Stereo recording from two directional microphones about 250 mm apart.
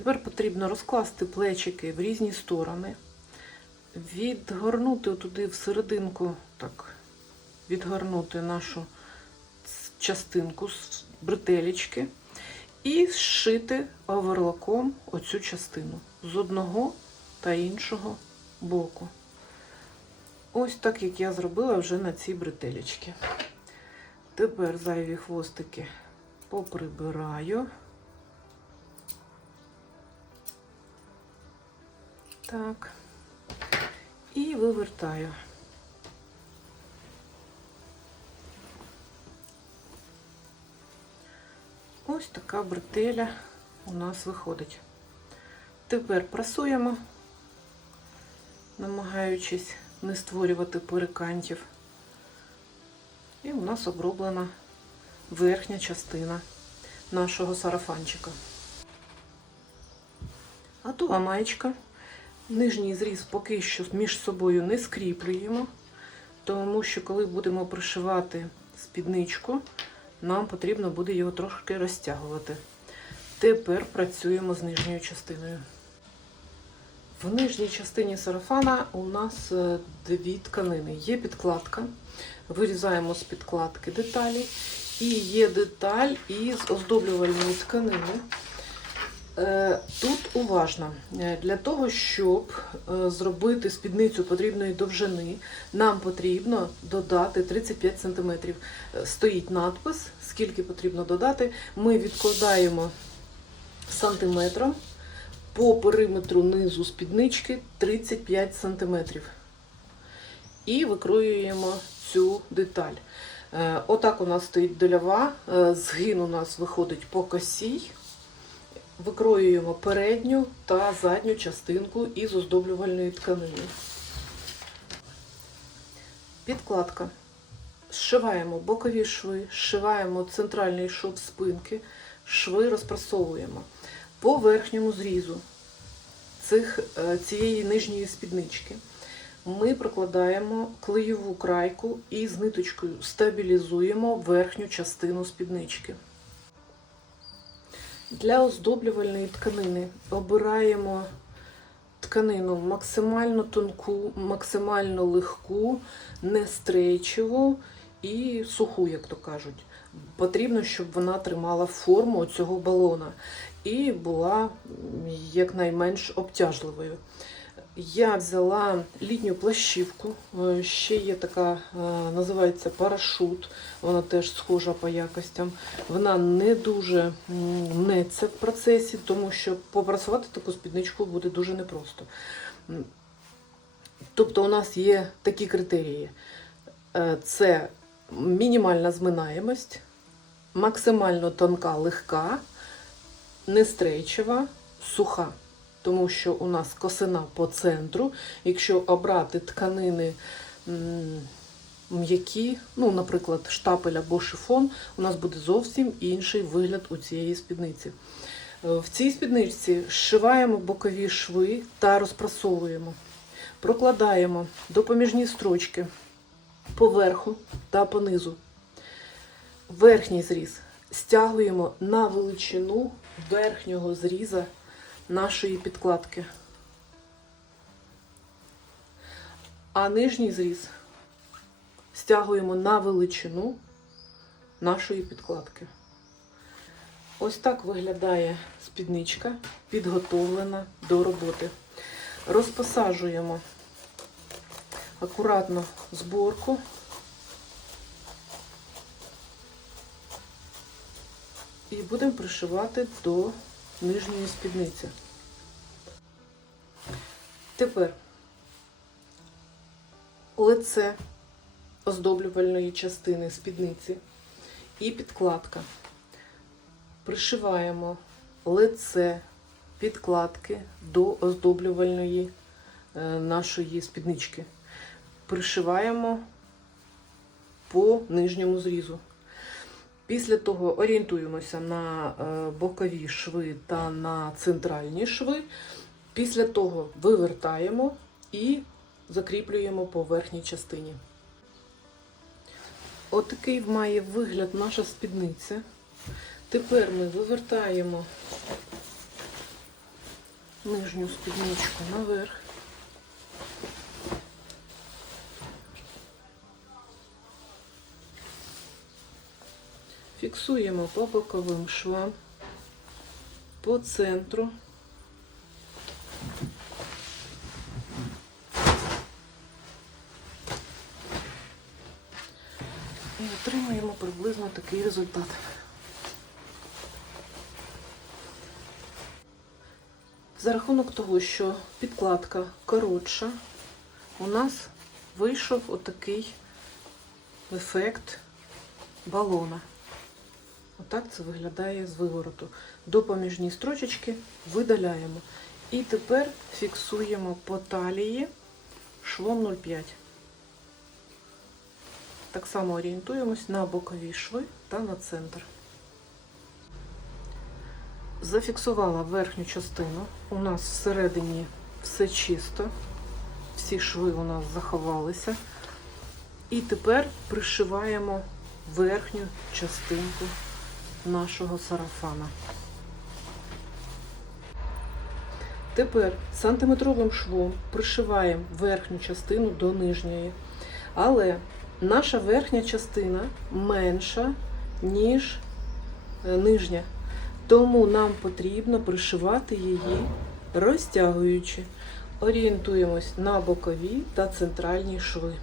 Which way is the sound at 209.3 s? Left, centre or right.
Centre.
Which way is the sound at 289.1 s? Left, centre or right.
Centre.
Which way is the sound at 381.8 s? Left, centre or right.
Centre.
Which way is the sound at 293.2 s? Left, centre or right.
Centre.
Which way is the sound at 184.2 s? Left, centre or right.
Centre.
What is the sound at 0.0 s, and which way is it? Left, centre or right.
Speech, centre.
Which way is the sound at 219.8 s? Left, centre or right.
Centre.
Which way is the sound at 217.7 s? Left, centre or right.
Centre.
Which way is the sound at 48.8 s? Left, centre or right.
Centre.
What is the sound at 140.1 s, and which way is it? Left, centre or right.
Speech, centre.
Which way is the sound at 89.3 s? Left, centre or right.
Centre.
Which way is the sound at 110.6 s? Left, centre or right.
Left.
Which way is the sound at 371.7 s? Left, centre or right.
Centre.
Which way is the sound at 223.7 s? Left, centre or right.
Centre.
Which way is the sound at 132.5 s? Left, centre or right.
Centre.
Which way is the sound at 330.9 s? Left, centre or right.
Centre.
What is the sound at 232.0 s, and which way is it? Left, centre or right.
Speech, centre.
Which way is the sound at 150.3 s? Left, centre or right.
Centre.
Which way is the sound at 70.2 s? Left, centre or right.
Centre.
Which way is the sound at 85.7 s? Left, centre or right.
Centre.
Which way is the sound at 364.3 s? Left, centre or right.
Centre.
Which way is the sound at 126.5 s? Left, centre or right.
Centre.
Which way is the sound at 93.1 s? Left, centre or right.
Centre.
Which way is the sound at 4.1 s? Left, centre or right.
Centre.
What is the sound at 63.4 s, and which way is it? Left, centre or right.
Speech, centre.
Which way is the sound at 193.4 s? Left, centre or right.
Centre.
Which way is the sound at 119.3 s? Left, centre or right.
Centre.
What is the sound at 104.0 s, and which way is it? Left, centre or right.
Speech, centre.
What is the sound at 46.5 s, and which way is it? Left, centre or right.
Speech, centre.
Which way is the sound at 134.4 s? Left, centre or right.
Centre.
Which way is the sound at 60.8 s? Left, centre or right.
Centre.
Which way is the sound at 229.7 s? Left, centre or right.
Centre.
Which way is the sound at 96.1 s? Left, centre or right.
Centre.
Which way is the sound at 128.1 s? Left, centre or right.
Centre.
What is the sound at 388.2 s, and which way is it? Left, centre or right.
Speech, left.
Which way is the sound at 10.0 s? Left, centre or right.
Centre.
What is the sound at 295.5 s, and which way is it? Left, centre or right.
Speech, centre.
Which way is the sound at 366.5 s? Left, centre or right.
Centre.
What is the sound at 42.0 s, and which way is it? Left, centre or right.
A woman's voice, centre.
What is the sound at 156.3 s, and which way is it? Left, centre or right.
Speech, centre.